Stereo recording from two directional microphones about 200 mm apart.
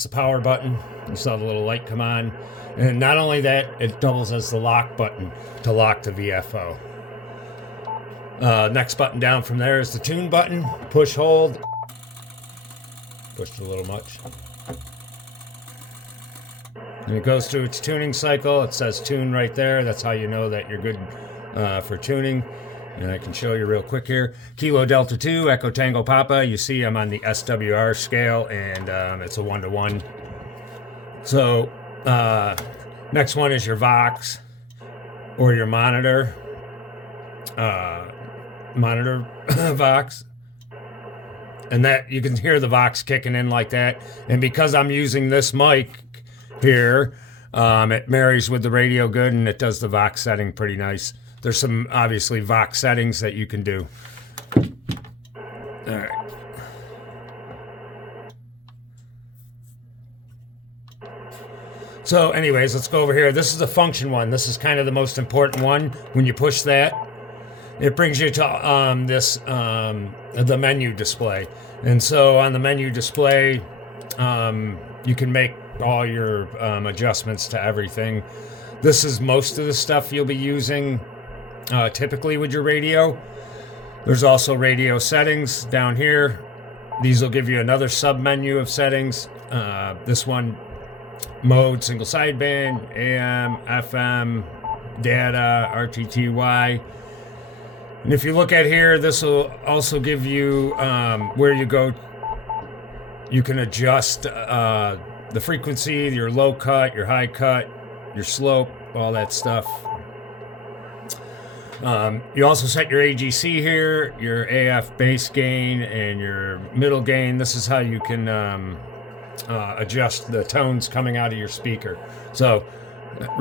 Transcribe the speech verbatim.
the power button. You saw the little light come on. And not only that, it doubles as the lock button to lock the V F O. Uh, next button down from there is the tune button. Push, hold. Pushed a little much. And it goes through its tuning cycle. It says tune right there. That's how you know that you're good uh, for tuning. And I can show you real quick here. Kilo Delta two, Echo Tango Papa. You see I'm on the S W R scale, and um, it's a one to one. So, uh, next one is your Vox or your monitor. Uh, monitor Vox. And that you can hear the Vox kicking in like that. And because I'm using this mic here, um, it marries with the radio good, and it does the Vox setting pretty nice. There's some, obviously, Vox settings that you can do. All right. So, anyways, let's go over here. This is the function one. This is kind of the most important one. When you push that, it brings you to um, this, um, the menu display. And so on the menu display, um, you can make all your um, adjustments to everything. This is most of the stuff you'll be using uh, typically with your radio. There's also radio settings down here. These will give you another sub menu of settings. Uh, this one, mode, single sideband, A M, F M, data, R T T Y. And if you look at here, this will also give you um, where you go. You can adjust uh, the frequency, your low cut, your high cut, your slope, all that stuff. Um, you also set your A G C here, your A F bass gain, and your middle gain. This is how you can um, uh, adjust the tones coming out of your speaker. So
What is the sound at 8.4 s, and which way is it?
A man's voice, 50° left (ahead or behind).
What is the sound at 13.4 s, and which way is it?
A man's voice, 45° left (ahead or behind).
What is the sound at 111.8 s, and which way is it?
A man's voice, 65° left (ahead or behind).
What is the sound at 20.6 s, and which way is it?
Speech, 45° left (ahead or behind).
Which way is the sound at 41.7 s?
50° left (ahead or behind).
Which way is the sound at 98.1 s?
55° left (ahead or behind).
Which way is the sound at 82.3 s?
55° left (ahead or behind).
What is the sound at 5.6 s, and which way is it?
A man's voice, 50° left (ahead or behind).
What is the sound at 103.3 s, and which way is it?
A man's voice, 60° left (ahead or behind).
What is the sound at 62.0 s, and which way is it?
Speech, 50° left (ahead or behind).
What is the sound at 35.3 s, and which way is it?
Speech, 50° left (ahead or behind).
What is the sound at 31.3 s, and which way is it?
Speech, 55° left (ahead or behind).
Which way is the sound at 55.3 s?
5° right (ahead or behind).